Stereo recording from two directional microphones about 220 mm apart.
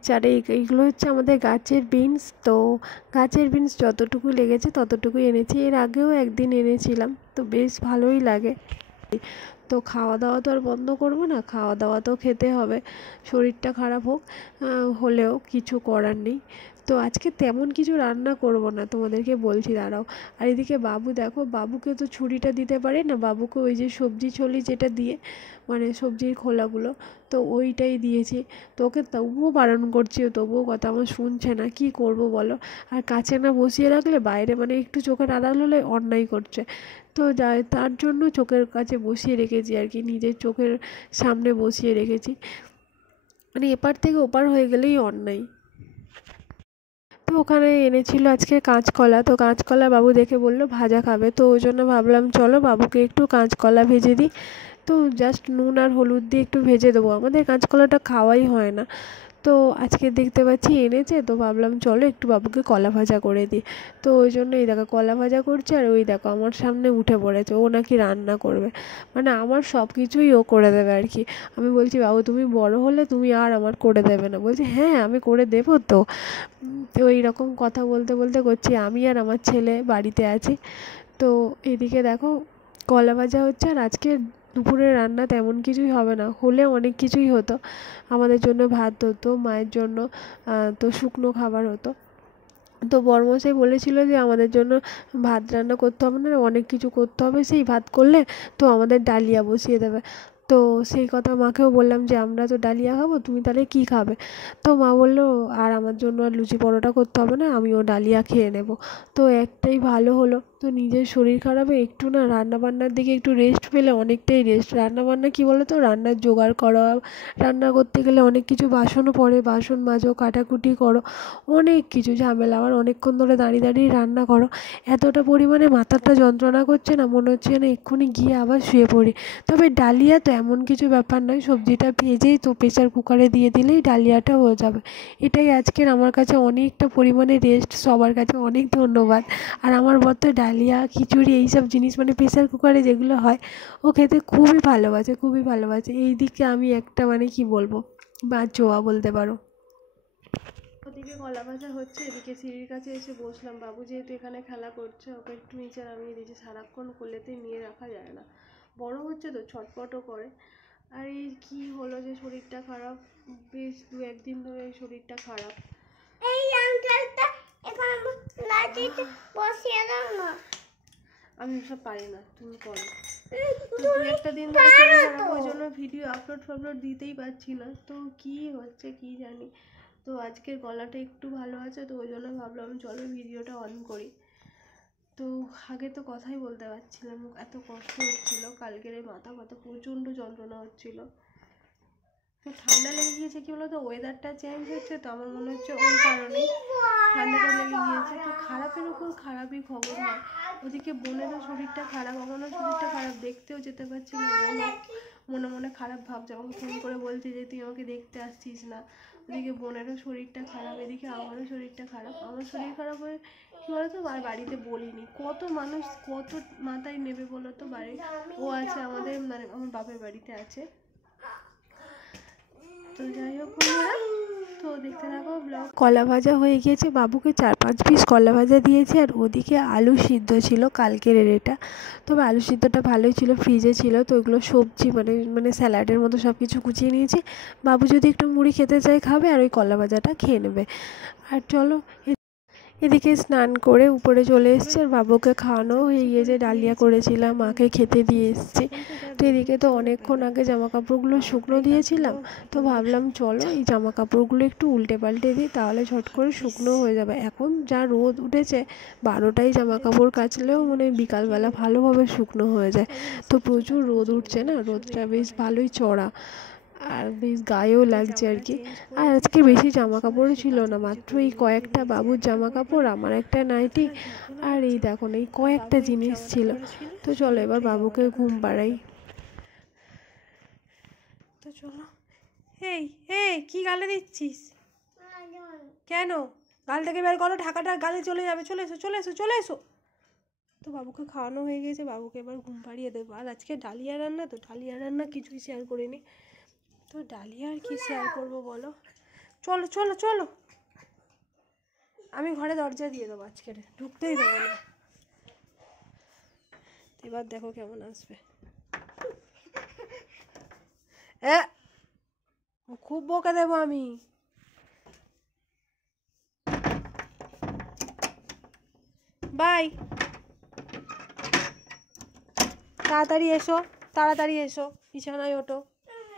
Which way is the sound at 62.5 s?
45° left (ahead or behind).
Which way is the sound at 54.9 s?
40° left (ahead or behind).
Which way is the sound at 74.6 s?
55° left (ahead or behind).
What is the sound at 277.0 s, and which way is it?
Speech, 40° left (ahead or behind).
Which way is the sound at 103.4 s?
60° left (ahead or behind).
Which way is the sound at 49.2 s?
50° left (ahead or behind).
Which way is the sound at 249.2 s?
60° left (ahead or behind).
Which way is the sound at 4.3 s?
45° left (ahead or behind).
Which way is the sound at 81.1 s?
40° left (ahead or behind).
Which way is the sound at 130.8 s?
50° left (ahead or behind).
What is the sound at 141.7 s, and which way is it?
A woman's voice, 40° left (ahead or behind).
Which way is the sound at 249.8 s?
55° left (ahead or behind).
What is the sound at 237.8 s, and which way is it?
Speech, 60° left (ahead or behind).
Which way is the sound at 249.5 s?
40° left (ahead or behind).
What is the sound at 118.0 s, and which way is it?
Speech, 55° left (ahead or behind).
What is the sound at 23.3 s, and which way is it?
Speech, 35° left (ahead or behind).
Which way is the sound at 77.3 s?
40° left (ahead or behind).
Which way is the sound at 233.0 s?
55° left (ahead or behind).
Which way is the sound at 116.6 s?
55° left (ahead or behind).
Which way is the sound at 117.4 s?
45° left (ahead or behind).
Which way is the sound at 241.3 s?
50° left (ahead or behind).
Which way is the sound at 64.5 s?
55° left (ahead or behind).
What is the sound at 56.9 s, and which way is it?
Speech, 45° left (ahead or behind).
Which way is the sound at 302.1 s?
10° right (ahead or behind).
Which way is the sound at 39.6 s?
40° left (ahead or behind).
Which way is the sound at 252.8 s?
55° left (ahead or behind).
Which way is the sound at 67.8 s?
55° left (ahead or behind).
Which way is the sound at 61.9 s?
55° left (ahead or behind).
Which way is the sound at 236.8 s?
65° left (ahead or behind).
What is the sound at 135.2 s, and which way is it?
Speech, 55° left (ahead or behind).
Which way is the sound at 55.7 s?
50° left (ahead or behind).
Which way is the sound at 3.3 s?
55° left (ahead or behind).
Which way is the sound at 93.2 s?
40° left (ahead or behind).